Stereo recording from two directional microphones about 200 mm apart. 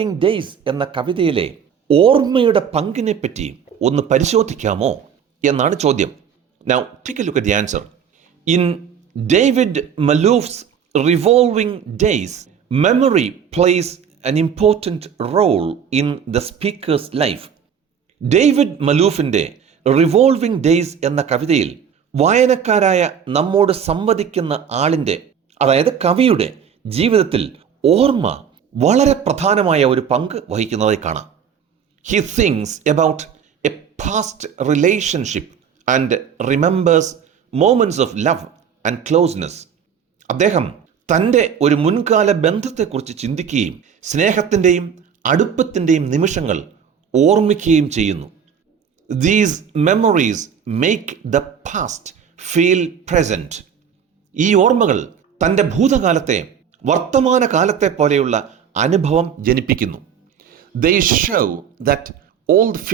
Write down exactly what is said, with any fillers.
Days എന്ന കവിതയിലെ ഓർമ്മയുടെ പങ്കിനെ പറ്റി ഒന്ന് പരിശോധിക്കാമോ എന്നാണ് ചോദ്യം. Now take a look at the answer. In David Malouf's Revolving Days, memory plays an important role in the speaker's life. David മലൂഫിൻ്റെ revolving days എന്ന കവിതയിൽ വായനക്കാരായ നമ്മോട് സംവദിക്കുന്ന ആളിൻ്റെ, അതായത് കവിയുടെ ജീവിതത്തിൽ ഓർമ്മ വളരെ പ്രധാനമായ ഒരു പങ്ക് വഹിക്കുന്നതായി കാണാം. He thinks about a past relationship and remembers moments of love and closeness. അദ്ദേഹം തൻ്റെ ഒരു മുൻകാല ബന്ധത്തെക്കുറിച്ച് ചിന്തിക്കുകയും സ്നേഹത്തിൻ്റെയും അടുപ്പത്തിൻ്റെയും നിമിഷങ്ങൾ ഓർമ്മിക്കുകയും ചെയ്യുന്നു. These memories make the past feel present. ഈ ഓർമ്മകൾ തൻ്റെ ഭൂതകാലത്തെ വർത്തമാനകാലത്തെ പോലെയുള്ള അനുഭവം ജനിപ്പിക്കുന്നു. They show that old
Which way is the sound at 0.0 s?
25° right (ahead or behind).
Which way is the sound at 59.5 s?
45° right (ahead or behind).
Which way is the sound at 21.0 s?
35° right (ahead or behind).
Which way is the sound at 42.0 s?
35° right (ahead or behind).